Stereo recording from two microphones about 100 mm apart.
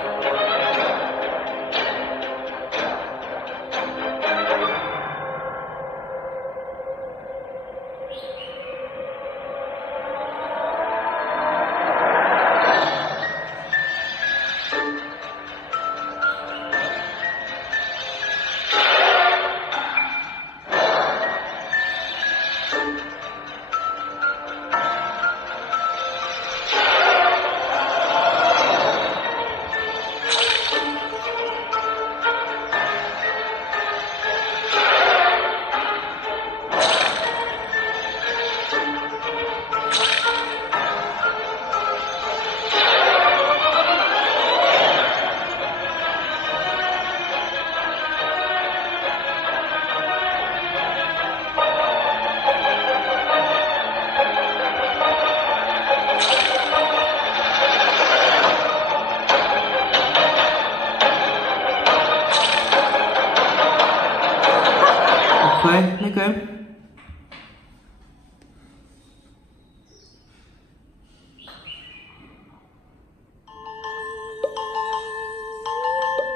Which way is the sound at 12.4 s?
15° right (ahead or behind).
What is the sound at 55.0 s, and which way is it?
Music, 10° right (ahead or behind).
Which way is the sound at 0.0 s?
20° right (ahead or behind).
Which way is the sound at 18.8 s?
30° right (ahead or behind).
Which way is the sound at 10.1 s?
10° right (ahead or behind).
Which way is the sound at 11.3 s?
20° right (ahead or behind).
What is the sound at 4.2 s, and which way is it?
Music, 15° right (ahead or behind).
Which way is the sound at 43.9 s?
15° right (ahead or behind).